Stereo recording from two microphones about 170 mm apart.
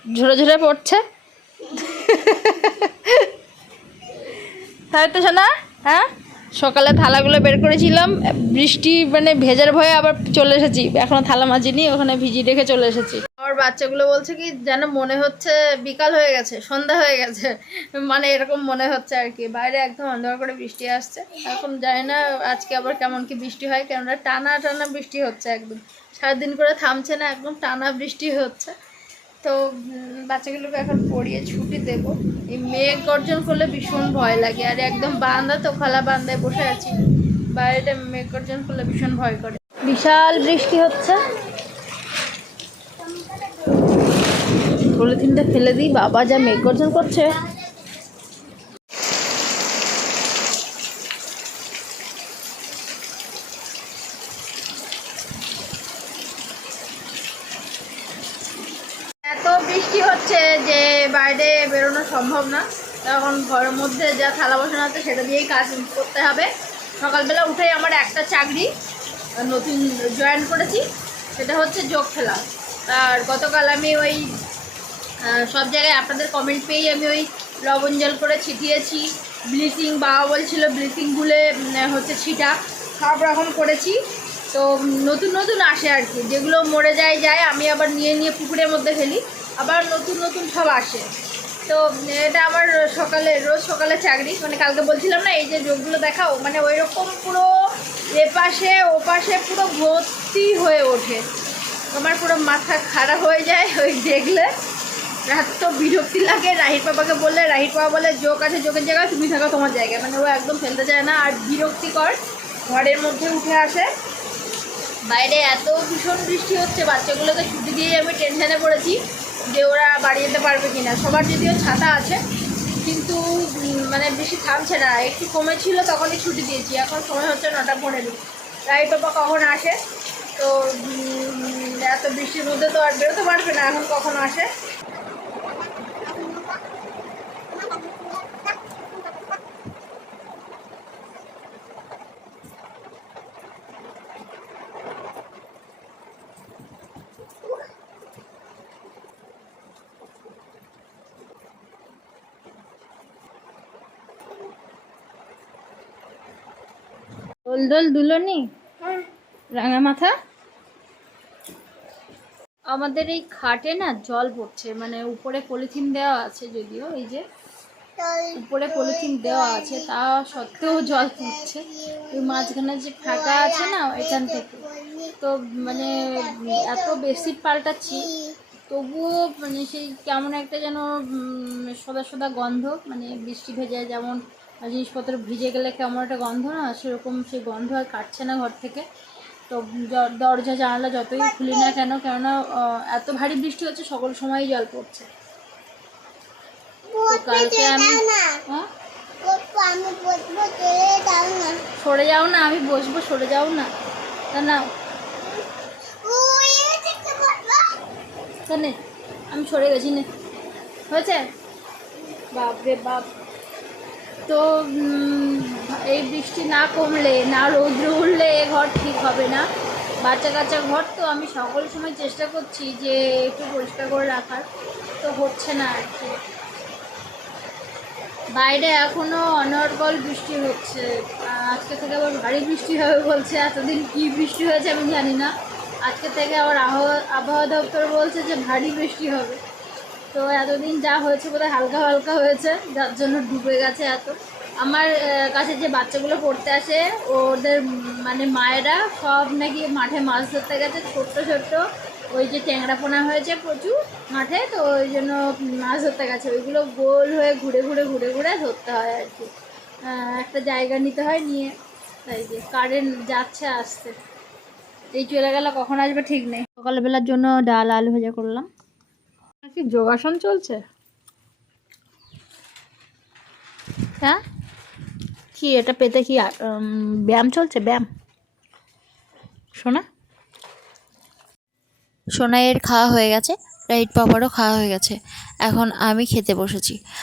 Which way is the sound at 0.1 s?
10° left (ahead or behind).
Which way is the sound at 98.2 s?
Centre (ahead or behind).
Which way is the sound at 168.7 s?
15° right (ahead or behind).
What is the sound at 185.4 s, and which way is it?
A woman's voice, centre (ahead or behind).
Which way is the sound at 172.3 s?
25° right (ahead or behind).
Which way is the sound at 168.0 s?
25° right (ahead or behind).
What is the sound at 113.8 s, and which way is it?
A woman's voice, centre (ahead or behind).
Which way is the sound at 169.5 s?
5° right (ahead or behind).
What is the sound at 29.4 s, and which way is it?
A woman's voice, 5° right (ahead or behind).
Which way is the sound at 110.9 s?
Centre (ahead or behind).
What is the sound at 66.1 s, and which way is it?
A woman's voice, centre (ahead or behind).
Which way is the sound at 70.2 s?
Centre (ahead or behind).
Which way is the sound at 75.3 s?
5° right (ahead or behind).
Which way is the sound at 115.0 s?
Centre (ahead or behind).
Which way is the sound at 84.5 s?
Centre (ahead or behind).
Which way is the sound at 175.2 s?
Centre (ahead or behind).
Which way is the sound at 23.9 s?
Centre (ahead or behind).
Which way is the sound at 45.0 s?
5° left (ahead or behind).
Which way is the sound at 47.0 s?
5° left (ahead or behind).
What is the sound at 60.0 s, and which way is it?
Child singing, 5° right (ahead or behind).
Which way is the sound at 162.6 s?
5° right (ahead or behind).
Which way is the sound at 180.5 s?
30° right (ahead or behind).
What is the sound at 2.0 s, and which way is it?
A woman's voice, 5° left (ahead or behind).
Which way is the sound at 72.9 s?
Centre (ahead or behind).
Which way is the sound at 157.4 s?
Centre (ahead or behind).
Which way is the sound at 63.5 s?
Centre (ahead or behind).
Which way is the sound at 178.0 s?
20° right (ahead or behind).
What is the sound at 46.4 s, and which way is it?
Speech, 25° left (ahead or behind).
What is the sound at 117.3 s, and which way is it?
A woman's voice, centre (ahead or behind).